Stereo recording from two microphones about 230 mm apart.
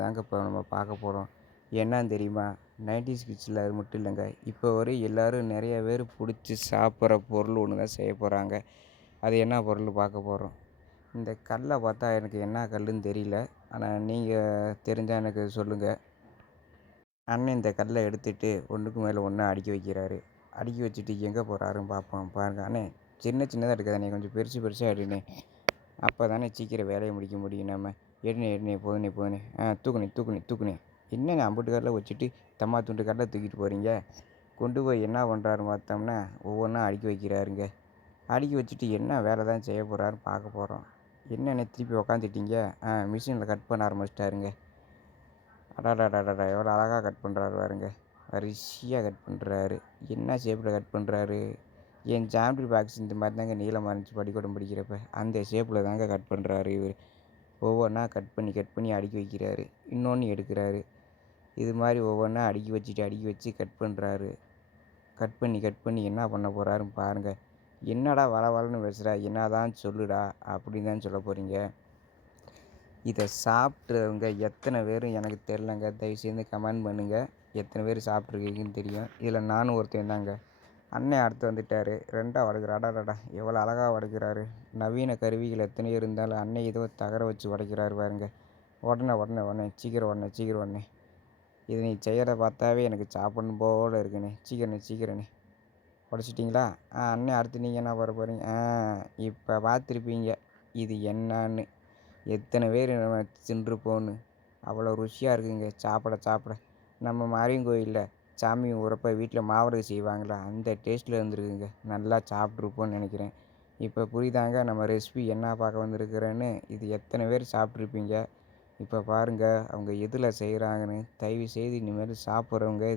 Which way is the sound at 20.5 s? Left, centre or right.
Left.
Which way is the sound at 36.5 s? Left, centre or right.
Left.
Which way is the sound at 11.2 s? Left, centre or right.
Left.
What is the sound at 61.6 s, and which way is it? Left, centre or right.
Speech, left.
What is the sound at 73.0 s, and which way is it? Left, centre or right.
Speech, left.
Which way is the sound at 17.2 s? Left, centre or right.
Left.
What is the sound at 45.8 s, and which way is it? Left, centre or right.
Speech, left.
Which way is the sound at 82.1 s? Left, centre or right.
Centre.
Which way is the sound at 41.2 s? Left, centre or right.
Left.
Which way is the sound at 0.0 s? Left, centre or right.
Left.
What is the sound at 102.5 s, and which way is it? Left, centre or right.
Speech, left.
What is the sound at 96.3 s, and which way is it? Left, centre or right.
Speech, left.